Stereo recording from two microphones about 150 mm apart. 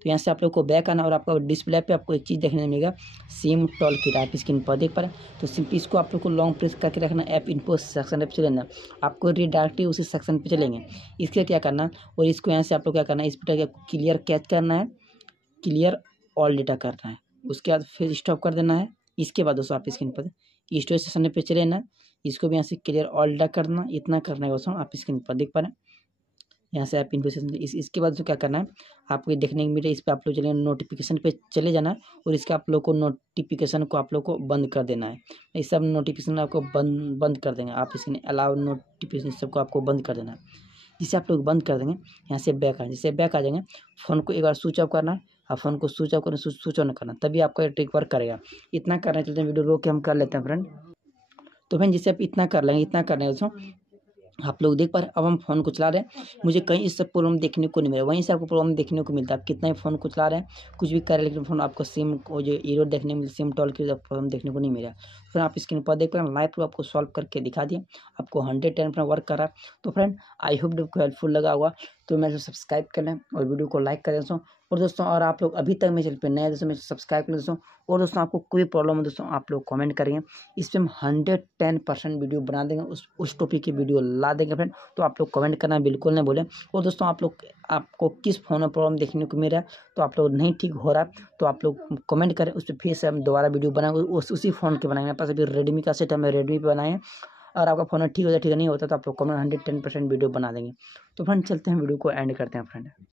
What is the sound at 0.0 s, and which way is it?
Speech, 45° right (ahead or behind).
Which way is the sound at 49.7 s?
20° right (ahead or behind).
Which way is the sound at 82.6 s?
30° right (ahead or behind).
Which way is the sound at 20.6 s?
40° right (ahead or behind).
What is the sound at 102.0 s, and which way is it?
Speech, 10° right (ahead or behind).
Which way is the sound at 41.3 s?
35° right (ahead or behind).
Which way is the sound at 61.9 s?
35° right (ahead or behind).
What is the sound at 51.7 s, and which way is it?
Speech, 40° right (ahead or behind).